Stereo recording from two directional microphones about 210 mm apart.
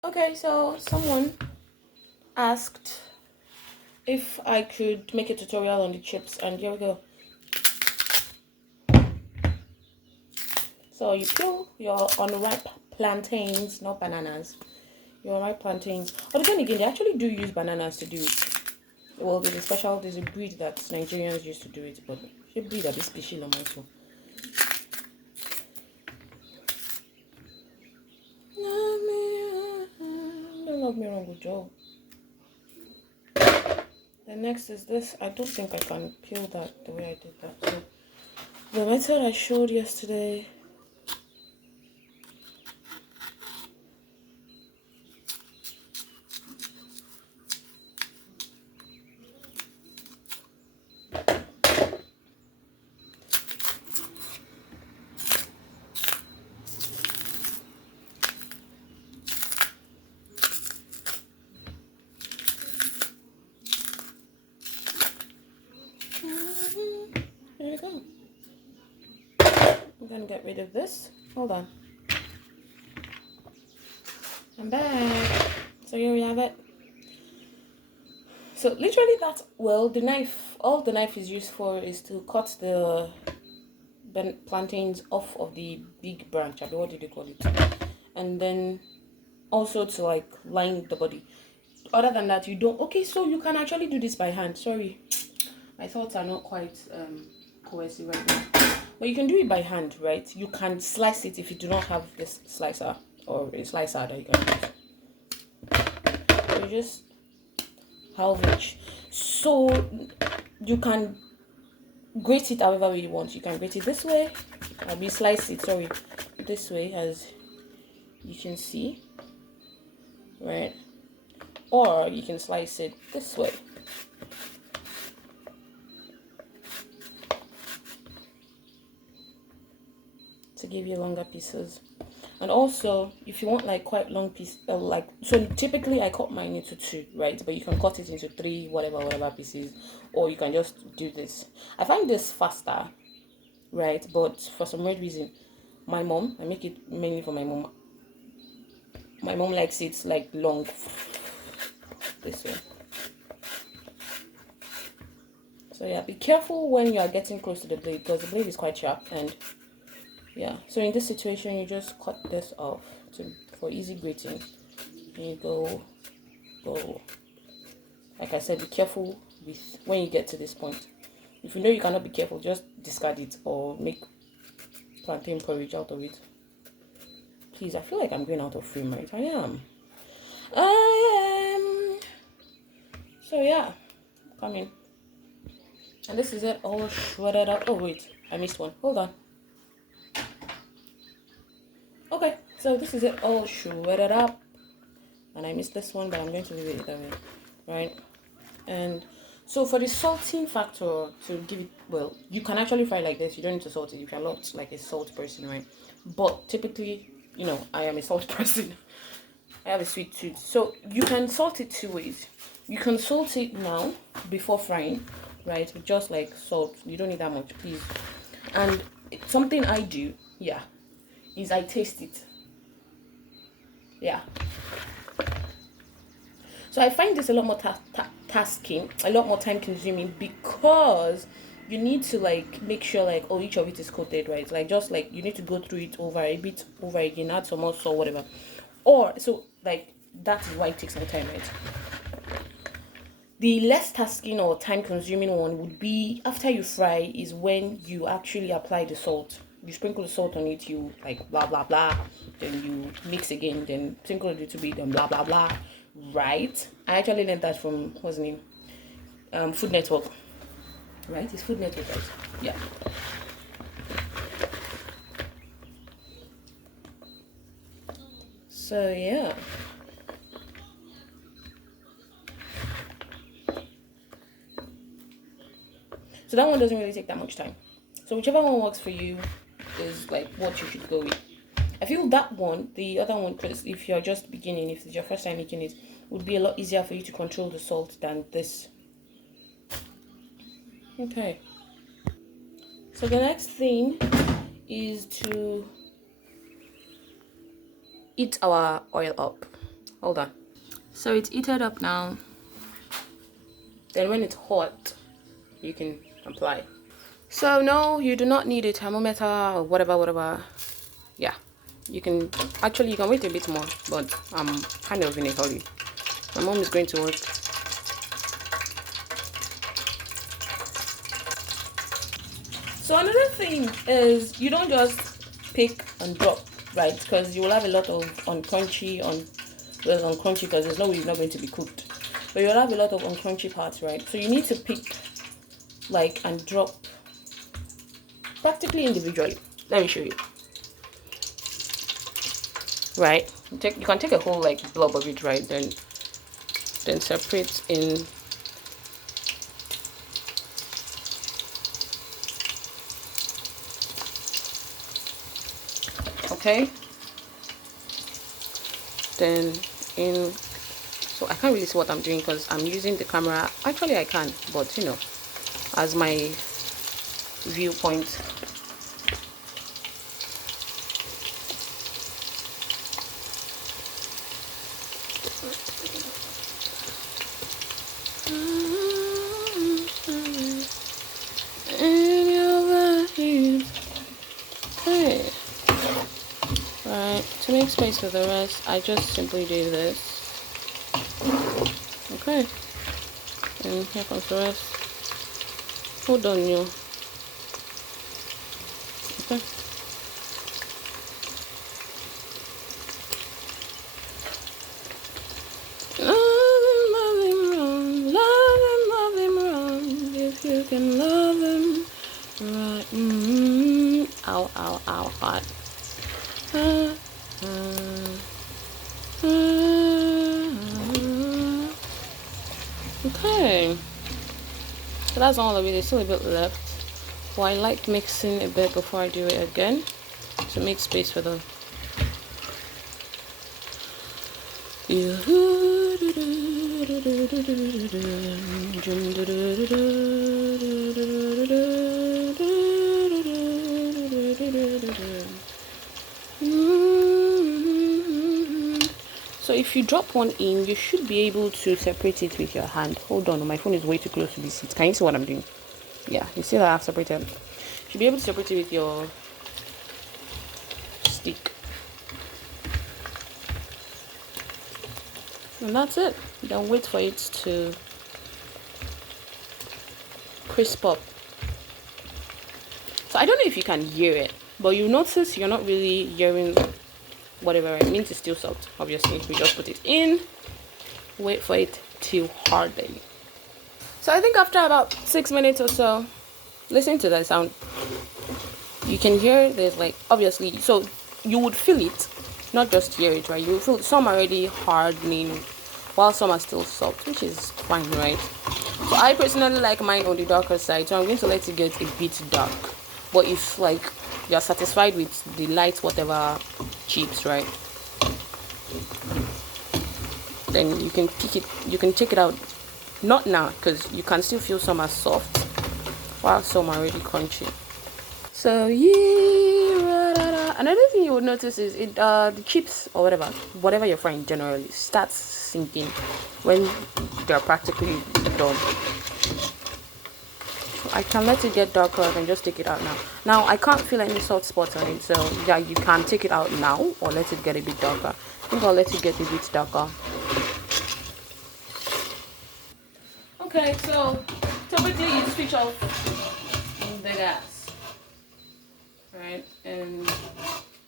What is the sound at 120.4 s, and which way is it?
Speech, 20° left (ahead or behind).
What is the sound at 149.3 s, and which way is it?
Speech, 30° left (ahead or behind).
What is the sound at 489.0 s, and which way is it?
A woman's voice, 15° right (ahead or behind).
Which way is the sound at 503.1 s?
10° right (ahead or behind).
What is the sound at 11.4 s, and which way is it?
Speech, 30° left (ahead or behind).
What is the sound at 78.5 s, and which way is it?
Speech, 30° left (ahead or behind).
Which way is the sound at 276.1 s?
35° left (ahead or behind).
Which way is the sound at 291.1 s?
25° left (ahead or behind).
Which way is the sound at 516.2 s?
10° right (ahead or behind).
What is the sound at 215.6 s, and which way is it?
Speech, 45° left (ahead or behind).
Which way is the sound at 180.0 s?
25° left (ahead or behind).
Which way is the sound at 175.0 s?
25° left (ahead or behind).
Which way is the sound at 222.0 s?
35° left (ahead or behind).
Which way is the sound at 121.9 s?
30° left (ahead or behind).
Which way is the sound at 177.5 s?
25° left (ahead or behind).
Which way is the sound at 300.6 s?
5° left (ahead or behind).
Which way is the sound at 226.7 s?
35° left (ahead or behind).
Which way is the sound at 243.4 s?
35° left (ahead or behind).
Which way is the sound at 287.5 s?
35° left (ahead or behind).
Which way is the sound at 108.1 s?
30° left (ahead or behind).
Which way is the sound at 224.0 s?
40° left (ahead or behind).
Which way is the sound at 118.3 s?
25° left (ahead or behind).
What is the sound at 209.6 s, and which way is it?
Speech, 10° left (ahead or behind).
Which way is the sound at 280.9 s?
45° left (ahead or behind).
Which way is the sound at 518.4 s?
10° right (ahead or behind).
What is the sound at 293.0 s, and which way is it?
A woman's voice, 25° left (ahead or behind).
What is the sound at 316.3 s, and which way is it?
Speech, 5° right (ahead or behind).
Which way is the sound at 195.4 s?
35° left (ahead or behind).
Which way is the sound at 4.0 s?
35° left (ahead or behind).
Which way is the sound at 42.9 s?
20° left (ahead or behind).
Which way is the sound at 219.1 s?
40° left (ahead or behind).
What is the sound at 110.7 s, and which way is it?
Speech, 25° left (ahead or behind).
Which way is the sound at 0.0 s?
20° left (ahead or behind).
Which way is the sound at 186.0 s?
25° left (ahead or behind).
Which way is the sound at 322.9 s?
35° left (ahead or behind).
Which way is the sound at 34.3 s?
30° left (ahead or behind).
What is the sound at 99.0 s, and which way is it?
Speech, 35° left (ahead or behind).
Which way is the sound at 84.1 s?
25° left (ahead or behind).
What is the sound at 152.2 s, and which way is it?
Speech, 25° left (ahead or behind).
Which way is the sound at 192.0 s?
30° left (ahead or behind).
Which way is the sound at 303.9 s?
10° right (ahead or behind).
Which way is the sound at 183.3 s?
35° left (ahead or behind).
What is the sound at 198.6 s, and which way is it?
Speech, 30° left (ahead or behind).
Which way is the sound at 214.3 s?
45° left (ahead or behind).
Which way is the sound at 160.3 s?
25° left (ahead or behind).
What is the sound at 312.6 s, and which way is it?
Speech, centre (ahead or behind).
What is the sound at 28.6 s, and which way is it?
Humming, 25° left (ahead or behind).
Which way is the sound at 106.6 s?
30° left (ahead or behind).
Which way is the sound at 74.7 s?
35° left (ahead or behind).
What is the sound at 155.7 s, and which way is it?
Speech, 25° left (ahead or behind).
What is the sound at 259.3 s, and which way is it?
A woman's voice, 35° left (ahead or behind).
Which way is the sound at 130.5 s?
25° left (ahead or behind).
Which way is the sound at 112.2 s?
25° left (ahead or behind).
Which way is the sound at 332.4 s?
40° left (ahead or behind).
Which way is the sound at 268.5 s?
40° left (ahead or behind).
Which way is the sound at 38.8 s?
30° left (ahead or behind).